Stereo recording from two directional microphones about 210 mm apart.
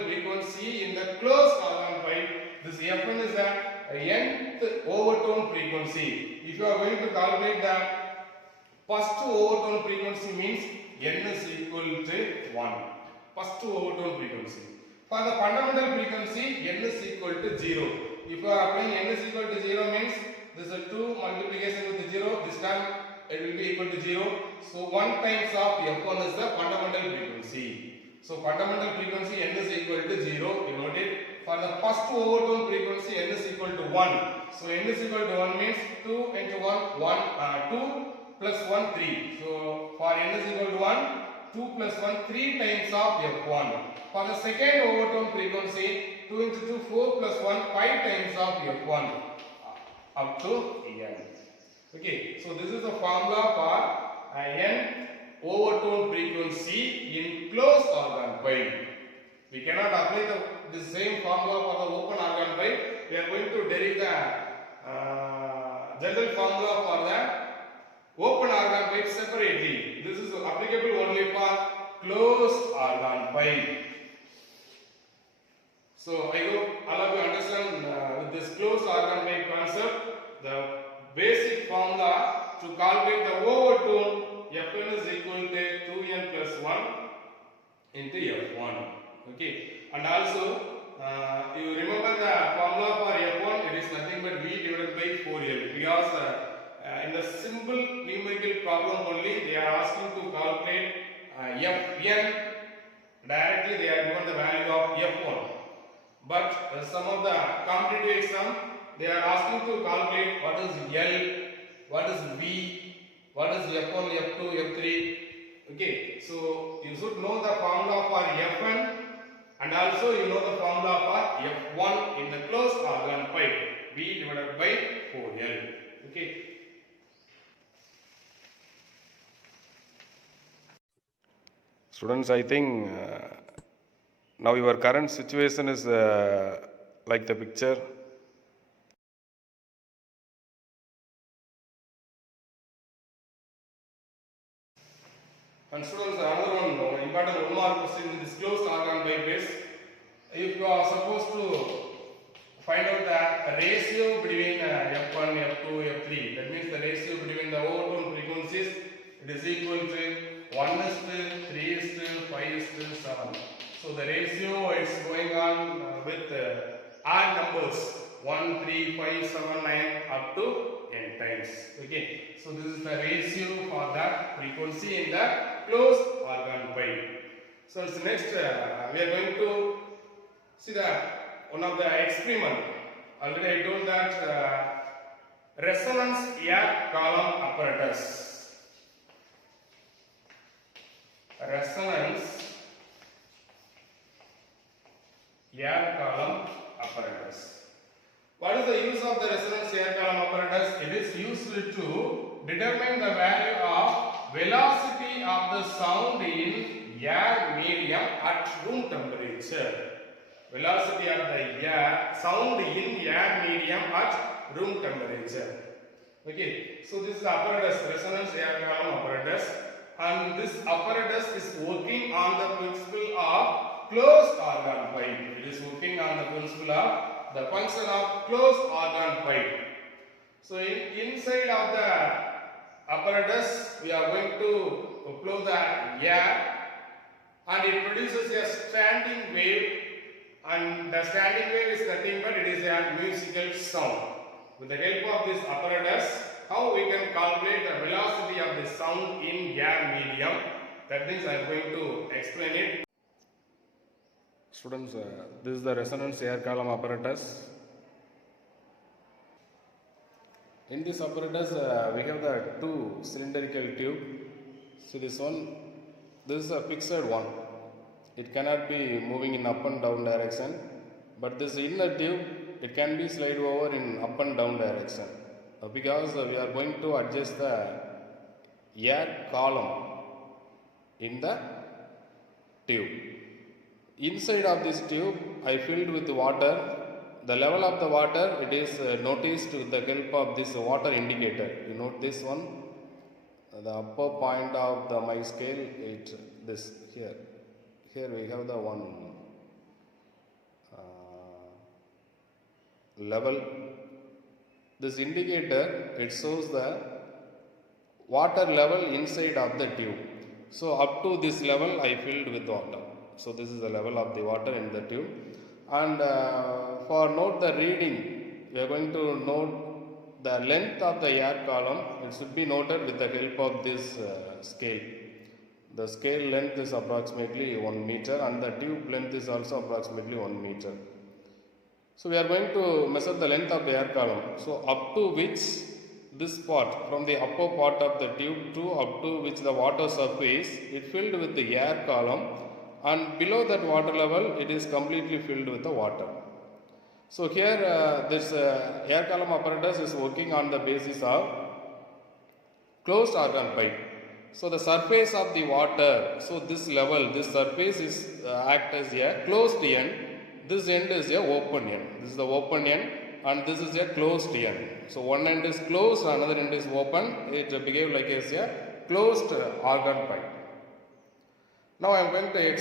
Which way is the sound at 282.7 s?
20° left (ahead or behind).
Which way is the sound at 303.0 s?
20° left (ahead or behind).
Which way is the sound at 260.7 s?
25° left (ahead or behind).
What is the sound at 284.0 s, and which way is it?
A man's voice, 20° left (ahead or behind).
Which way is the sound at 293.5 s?
20° left (ahead or behind).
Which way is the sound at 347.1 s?
25° left (ahead or behind).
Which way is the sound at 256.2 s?
10° left (ahead or behind).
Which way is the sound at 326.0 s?
20° left (ahead or behind).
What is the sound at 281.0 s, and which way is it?
A man's voice, 20° left (ahead or behind).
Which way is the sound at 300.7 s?
20° left (ahead or behind).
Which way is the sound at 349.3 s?
20° left (ahead or behind).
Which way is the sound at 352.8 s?
20° left (ahead or behind).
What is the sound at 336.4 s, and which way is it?
A man's voice, 25° left (ahead or behind).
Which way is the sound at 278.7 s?
20° left (ahead or behind).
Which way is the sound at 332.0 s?
20° left (ahead or behind).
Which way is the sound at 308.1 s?
20° left (ahead or behind).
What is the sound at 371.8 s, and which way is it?
A man's voice, 15° left (ahead or behind).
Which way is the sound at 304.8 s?
20° left (ahead or behind).